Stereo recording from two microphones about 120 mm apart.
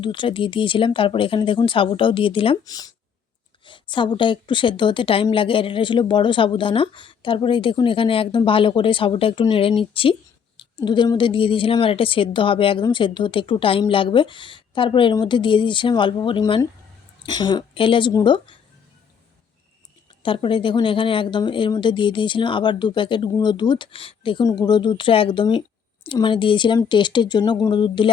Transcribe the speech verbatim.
দুধটা দিয়ে দিয়েছিলাম। তারপর এখানে দেখুন সাবুটাও দিয়ে দিলাম। সাবুটা একটু সেদ্ধ হতে টাইম লাগে, আর এটা ছিল বড় সাবুদানা। তারপরে এই দেখুন এখানে একদম ভালো করে সাবুটা একটু নেড়ে নিচ্ছি। দুধের মধ্যে দিয়ে দিয়েছিলাম, আর এটা সেদ্ধ হবে, একদম সেদ্ধ হতে একটু টাইম লাগবে। তারপরে এর মধ্যে দিয়ে দিয়েছিলাম অল্প পরিমাণ এলাচ গুঁড়ো। তারপরে দেখুন এখানে একদম এর মধ্যে দিয়ে দিয়েছিলাম আবার দু প্যাকেট গুঁড়ো দুধ। দেখুন গুঁড়ো দুধটা একদমই মানে দিয়েছিলাম টেস্টের জন্য, গুঁড়ো দুধ দিলে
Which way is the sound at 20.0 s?
45° left (ahead or behind).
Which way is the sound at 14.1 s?
45° left (ahead or behind).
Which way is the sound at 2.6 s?
30° left (ahead or behind).